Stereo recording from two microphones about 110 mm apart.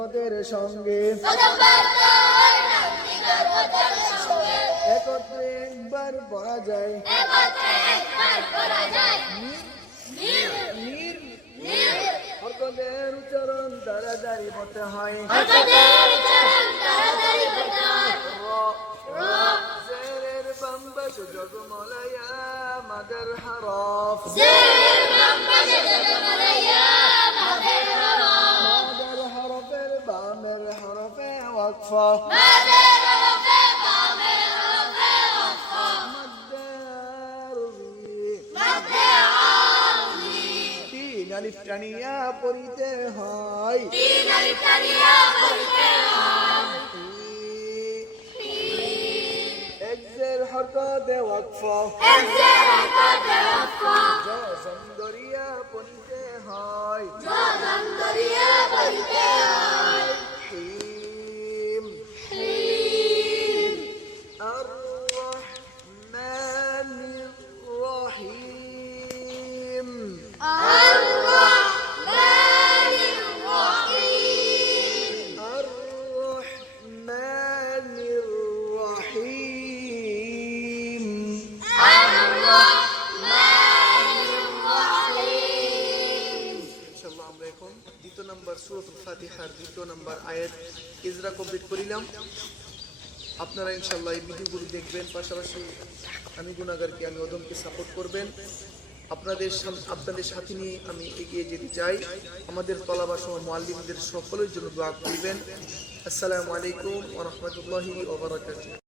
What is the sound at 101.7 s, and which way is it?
A man's voice, 15° left (ahead or behind).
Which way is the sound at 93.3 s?
5° left (ahead or behind).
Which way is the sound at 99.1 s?
5° left (ahead or behind).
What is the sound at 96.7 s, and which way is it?
Speech, 40° left (ahead or behind).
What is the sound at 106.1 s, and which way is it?
A man's voice, 10° left (ahead or behind).